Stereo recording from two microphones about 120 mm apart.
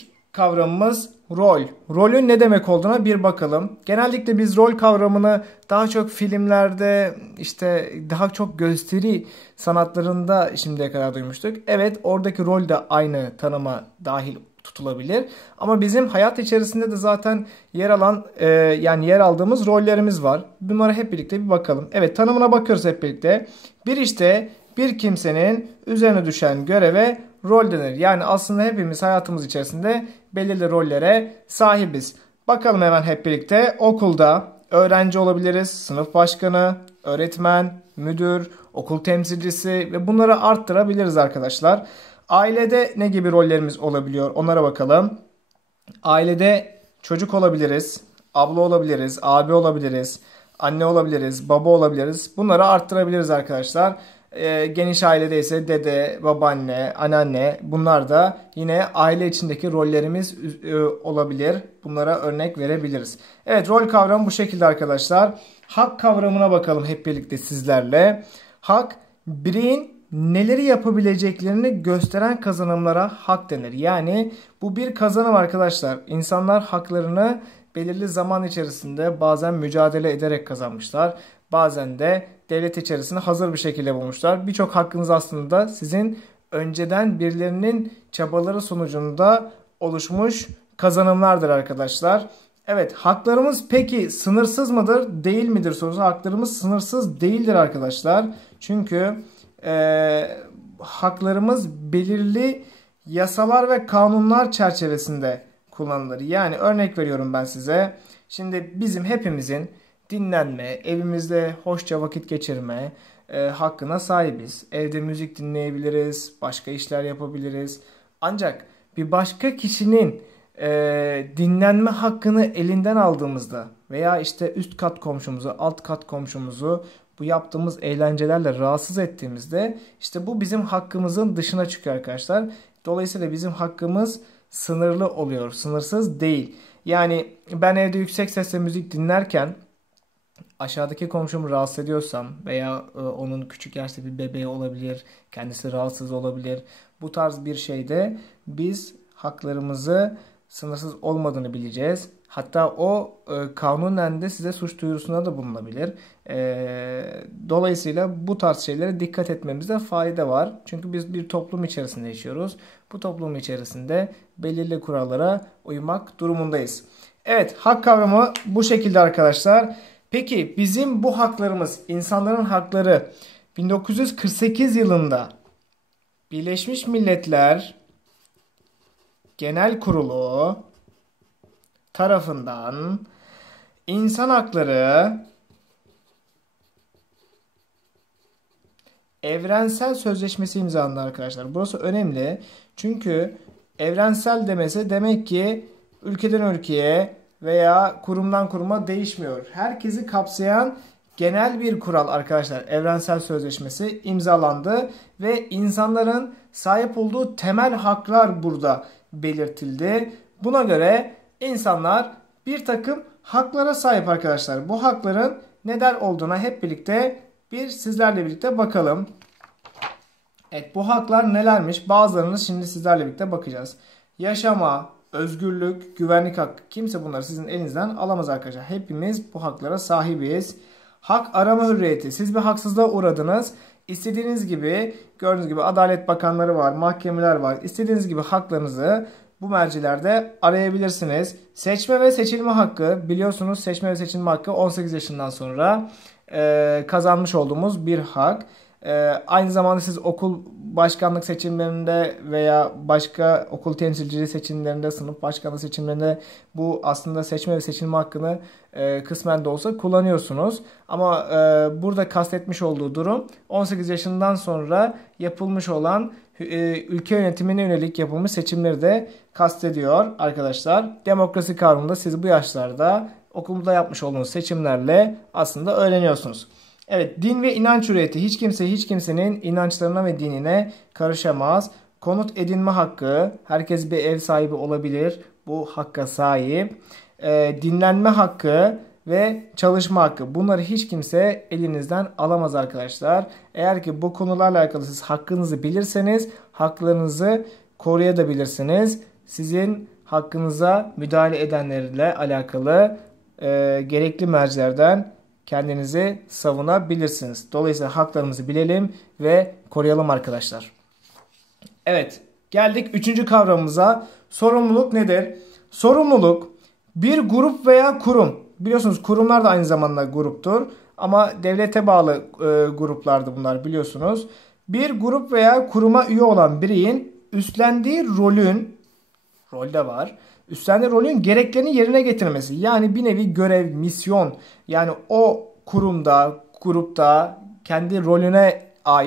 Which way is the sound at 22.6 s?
35° right (ahead or behind).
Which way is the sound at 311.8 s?
65° right (ahead or behind).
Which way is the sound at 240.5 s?
35° right (ahead or behind).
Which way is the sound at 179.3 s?
40° right (ahead or behind).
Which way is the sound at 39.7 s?
20° right (ahead or behind).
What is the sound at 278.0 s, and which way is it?
Speech, 30° right (ahead or behind).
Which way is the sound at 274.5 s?
15° right (ahead or behind).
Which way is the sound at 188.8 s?
40° right (ahead or behind).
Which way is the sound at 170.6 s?
35° right (ahead or behind).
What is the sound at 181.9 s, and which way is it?
Speech, 40° right (ahead or behind).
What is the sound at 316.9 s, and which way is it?
Speech, 30° right (ahead or behind).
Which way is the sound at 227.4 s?
30° right (ahead or behind).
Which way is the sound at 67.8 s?
25° right (ahead or behind).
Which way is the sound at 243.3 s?
15° right (ahead or behind).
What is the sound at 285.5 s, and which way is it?
Speech, centre (ahead or behind).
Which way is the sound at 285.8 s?
15° right (ahead or behind).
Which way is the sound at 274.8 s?
30° right (ahead or behind).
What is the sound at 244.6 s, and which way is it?
Speech, 10° right (ahead or behind).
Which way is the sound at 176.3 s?
50° right (ahead or behind).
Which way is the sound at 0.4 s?
50° right (ahead or behind).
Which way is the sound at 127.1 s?
30° right (ahead or behind).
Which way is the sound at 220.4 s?
40° right (ahead or behind).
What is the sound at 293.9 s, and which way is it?
A man's voice, 25° right (ahead or behind).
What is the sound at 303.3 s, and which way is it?
Speech, 30° right (ahead or behind).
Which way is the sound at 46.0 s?
35° right (ahead or behind).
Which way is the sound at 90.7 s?
25° right (ahead or behind).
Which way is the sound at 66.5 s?
40° right (ahead or behind).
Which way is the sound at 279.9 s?
25° right (ahead or behind).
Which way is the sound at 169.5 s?
60° right (ahead or behind).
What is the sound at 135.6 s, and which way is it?
Speech, 20° right (ahead or behind).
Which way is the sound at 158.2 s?
35° right (ahead or behind).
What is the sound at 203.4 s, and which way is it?
Speech, 20° right (ahead or behind).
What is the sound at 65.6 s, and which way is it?
Speech, 80° right.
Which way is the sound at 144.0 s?
15° right (ahead or behind).